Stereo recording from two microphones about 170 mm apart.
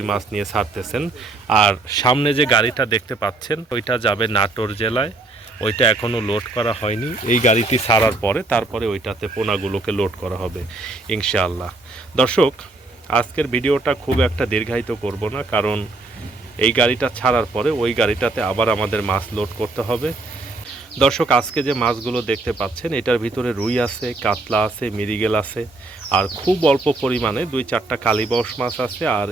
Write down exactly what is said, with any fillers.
মাছ নিয়ে ছাড়তেছেন। আর সামনে যে গাড়িটা দেখতে পাচ্ছেন ওইটা যাবে নাটোর জেলায়, ওইটা এখনও লোড করা হয়নি। এই গাড়িটি ছাড়ার পরে তারপরে ওইটাতে পোনাগুলোকে লোড করা হবে ইনশাআল্লাহ। দর্শক, আজকের ভিডিওটা খুব একটা দীর্ঘায়িত করব না, কারণ এই গাড়িটা ছাড়ার পরে ওই গাড়িটাতে আবার আমাদের মাছ লোড করতে হবে। দর্শক, আজকে যে মাছগুলো দেখতে পাচ্ছেন এটার ভিতরে রুই আছে, কাতলা আছে, মিরিগেল আছে, আর খুব অল্প পরিমাণে দুই চারটা কালীবাউস মাছ আছে, আর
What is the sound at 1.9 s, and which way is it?
Speech, 25° left (ahead or behind).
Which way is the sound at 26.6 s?
5° left (ahead or behind).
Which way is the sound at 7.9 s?
20° left (ahead or behind).